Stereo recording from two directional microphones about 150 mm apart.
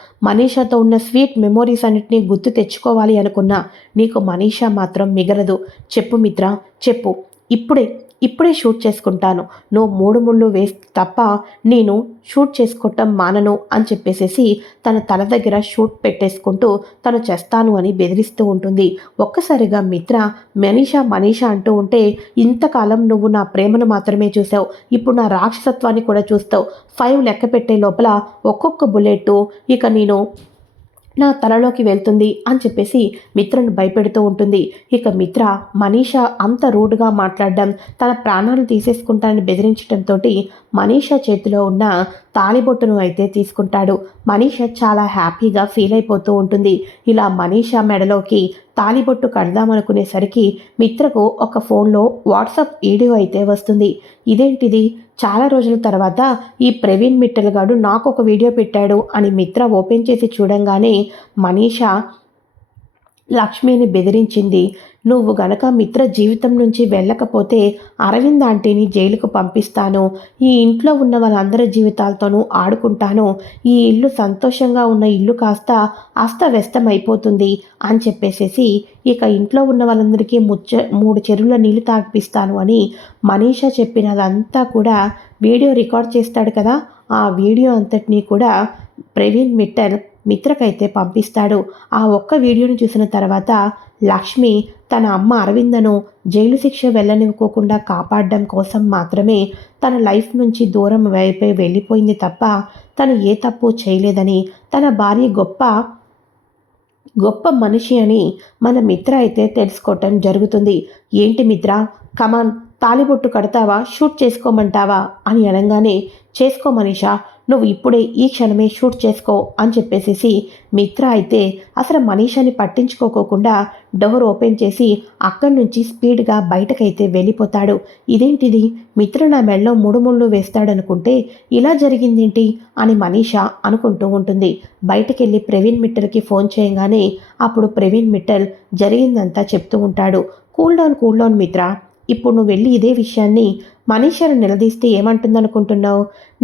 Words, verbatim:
మనీషాతో ఉన్న sweet memories అన్నిటినీ గుర్తు తెచ్చుకోవాలి అనుకున్నా నీకు మనీషా మాత్రం మిగలదు. చెప్పు మిత్ర, చెప్పు. ఇప్పుడే ఇప్పుడే షూట్ చేసుకుంటాను. నువ్వు మూడు ముళ్ళు వేసి తప్ప నేను షూట్ చేసుకోవటం మానను అని చెప్పేసేసి తన తల దగ్గర షూట్ పెట్టేసుకుంటూ తను చేస్తాను అని బెదిరిస్తూ ఉంటుంది. ఒక్కసారిగా మిత్ర మనీషా మనీషా అంటూ ఉంటే, ఇంతకాలం నువ్వు నా ప్రేమను మాత్రమే చూసావు, ఇప్పుడు నా రాక్షసత్వాన్ని కూడా చూస్తావు. ఫైవ్ లెక్క పెట్టే లోపల ఒక్కొక్క బుల్లెట్ ఇక నేను నా తలలోకి వెళ్తుంది అని చెప్పేసి మిత్రను భయపెడుతూ ఉంటుంది. ఇక మిత్ర మనీషా అంత రూడ్గా మాట్లాడడం, తన ప్రాణాలు తీసేసుకుంటానని బెదిరించడంతో మనీషా చేతిలో ఉన్న తాళిబొట్టును అయితే తీసుకుంటాడు. మనీషా చాలా హ్యాపీగా ఫీల్ అయిపోతూ ఉంటుంది. ఇలా మనీషా మెడలోకి తాళిబొట్టు కడదామనుకునేసరికి మిత్రకు ఒక ఫోన్లో వాట్సాప్ వీడియో అయితే వస్తుంది. ఇదేంటిది, చాలా రోజుల తర్వాత ఈ ప్రవీణ్ మిట్టల్గాడు నాకు ఒక వీడియో పెట్టాడు అని మిత్ర ఓపెన్ చేసి చూడంగానే మనీషా లక్ష్మిని బెదిరించింది. నువ్వు గనక మిత్ర జీవితం నుంచి వెళ్ళకపోతే అరవింద్ ఆంటీని జైలుకు పంపిస్తాను, ఈ ఇంట్లో ఉన్న వాళ్ళందరి జీవితాలతోనూ ఆడుకుంటాను, ఈ ఇల్లు సంతోషంగా ఉన్న ఇల్లు కాస్త అస్తవ్యస్తం అయిపోతుంది అని చెప్పేసేసి ఇక ఇంట్లో ఉన్న వాళ్ళందరికీ ముచ్చ మూడు చెరువుల నీళ్లు తాగిపిస్తాను అని మనీషా చెప్పినదంతా కూడా వీడియో రికార్డ్ చేస్తాడు కదా. ఆ వీడియో అంతటినీ కూడా ప్రవీణ్ మిట్టల్ మిత్రకైతే పంపిస్తాడు. ఆ ఒక్క వీడియోని చూసిన తర్వాత లక్ష్మి తన అమ్మ అరవిందను జైలు శిక్ష వెళ్ళనివ్వకోకుండా కాపాడడం కోసం మాత్రమే తన లైఫ్ నుంచి దూరం వైపై వెళ్ళిపోయింది తప్ప తను ఏ తప్పు చేయలేదని, తన భార్య గొప్ప గొప్ప మనిషి అని మన మిత్ర అయితే తెలుసుకోవటం జరుగుతుంది. ఏంటి మిత్ర, కమాన్ తాలిబొట్టు కడతావా, షూట్ చేసుకోమంటావా అని అనగానే, చేసుకో మనీషా, నువ్వు ఇప్పుడే ఈ క్షణమే షూట్ చేసుకో అని చెప్పేసేసి మిత్ర అయితే అసలు మనీషాని పట్టించుకోకుండా డోర్ ఓపెన్ చేసి అక్కడి నుంచి స్పీడ్గా బయటకైతే వెళ్ళిపోతాడు. ఇదేంటిది, మిత్ర నా మెడలో మూడు ముళ్ళు వేస్తాడనుకుంటే ఇలా జరిగిందేంటి అని మనీషా అనుకుంటూ ఉంటుంది. బయటకెళ్ళి ప్రవీణ్ మిట్టల్కి ఫోన్ చేయగానే అప్పుడు ప్రవీణ్ మిట్టల్ జరిగిందంతా చెప్తూ ఉంటాడు. కూల్ డౌన్ కూల్ డౌన్ మిత్ర, ఇప్పుడు నువ్వు వెళ్ళి ఇదే విషయాన్ని మనీషాను నిలదీస్తే ఏమంటుందనుకుంటున్నావు?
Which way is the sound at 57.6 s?
35° left (ahead or behind).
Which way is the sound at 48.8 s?
45° left (ahead or behind).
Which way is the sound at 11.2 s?
35° left (ahead or behind).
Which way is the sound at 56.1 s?
45° left (ahead or behind).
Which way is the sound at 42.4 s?
40° left (ahead or behind).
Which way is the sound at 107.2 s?
45° left (ahead or behind).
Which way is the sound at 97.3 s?
35° left (ahead or behind).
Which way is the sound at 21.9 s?
35° left (ahead or behind).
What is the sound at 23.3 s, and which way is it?
Speech, 35° left (ahead or behind).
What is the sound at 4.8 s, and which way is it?
Speech, 35° left (ahead or behind).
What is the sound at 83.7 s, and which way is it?
Speech, 45° left (ahead or behind).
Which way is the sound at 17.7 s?
35° left (ahead or behind).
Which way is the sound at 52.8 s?
45° left (ahead or behind).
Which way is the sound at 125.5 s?
45° left (ahead or behind).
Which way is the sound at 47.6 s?
20° left (ahead or behind).